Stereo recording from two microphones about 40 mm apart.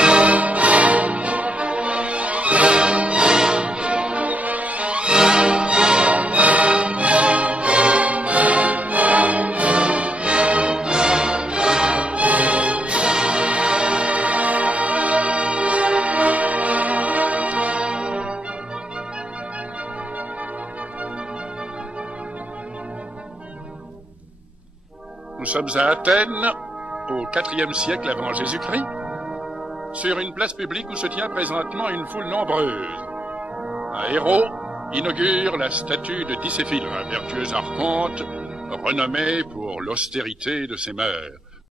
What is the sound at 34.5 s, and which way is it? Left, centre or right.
Music, right.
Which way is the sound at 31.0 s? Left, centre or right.
Right.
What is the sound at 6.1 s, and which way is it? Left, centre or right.
Music, right.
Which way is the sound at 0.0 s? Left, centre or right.
Right.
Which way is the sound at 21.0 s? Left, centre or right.
Right.